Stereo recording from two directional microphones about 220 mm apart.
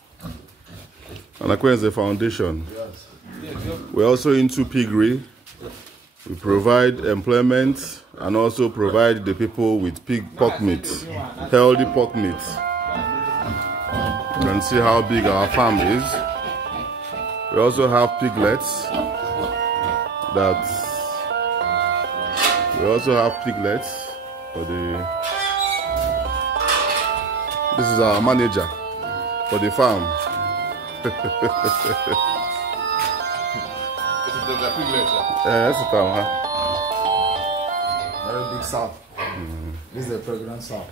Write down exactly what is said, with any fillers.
And where's the foundation? Yes. We're also into piggery. We provide employment and also provide the people with pig pork meat, healthy pork meat. You can see how big our farm is. We also have piglets. That we also have piglets for the. This is our manager for the farm. Yeah, that's the time, huh? Very big sow. Mm. This is a pregnant sow.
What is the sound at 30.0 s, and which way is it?
Music, 45° right (ahead or behind).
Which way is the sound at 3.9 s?
Centre (ahead or behind).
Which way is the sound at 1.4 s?
Centre (ahead or behind).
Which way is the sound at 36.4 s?
15° right (ahead or behind).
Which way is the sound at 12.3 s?
45° right (ahead or behind).